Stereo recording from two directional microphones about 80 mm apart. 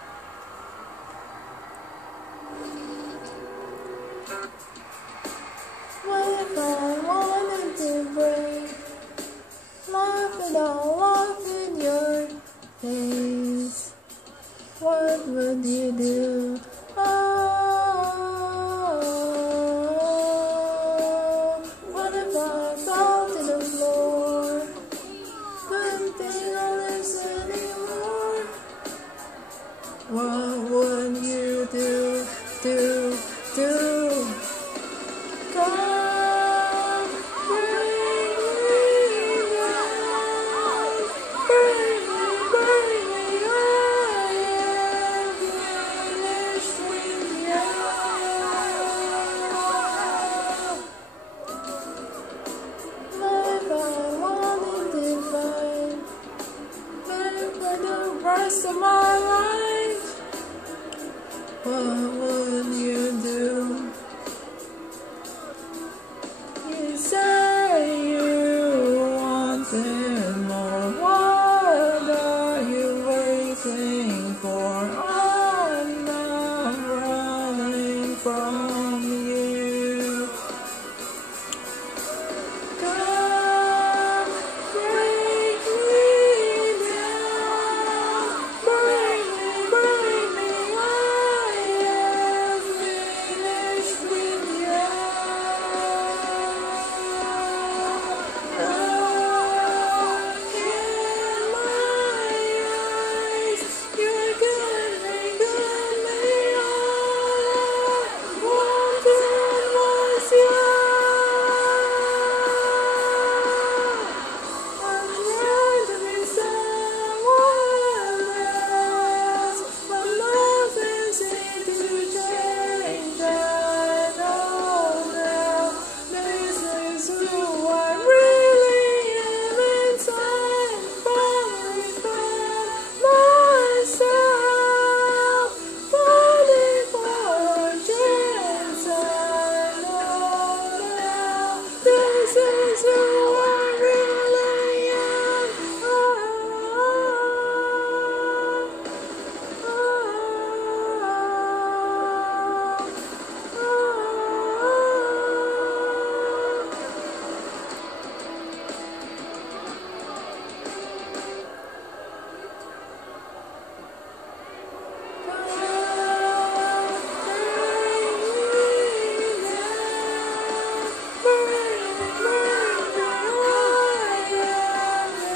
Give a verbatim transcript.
What if I wanted to break? Laugh it all off in your face. What would you do? Oh, what if I fell to the floor? Couldn't think of this anymore. What would you do? Do, do? Come, bring me down, bring me, bring me, I am finished with you. Life I wanted to find, better for the rest of my life. What would you do? You say you wanted more. What are you waiting for? I'm not running from you. Come, break me down, bring me, bring me, I am finished with you. Look in my eyes, you're good, me, good, me, all I wanted was you. I'm trying to be someone else, but nothing seems to change. I know now this is who I really am inside. Finally found myself, fighting for a chance. I know now this is who I really am. Oh, oh, oh,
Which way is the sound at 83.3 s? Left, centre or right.
Left.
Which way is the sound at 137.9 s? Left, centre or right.
Left.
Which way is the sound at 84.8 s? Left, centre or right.
Left.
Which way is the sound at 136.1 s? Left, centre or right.
Centre.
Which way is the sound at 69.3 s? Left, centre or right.
Centre.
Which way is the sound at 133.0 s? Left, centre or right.
Centre.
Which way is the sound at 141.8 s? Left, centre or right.
Left.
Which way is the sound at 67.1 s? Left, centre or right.
Left.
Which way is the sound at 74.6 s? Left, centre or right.
Left.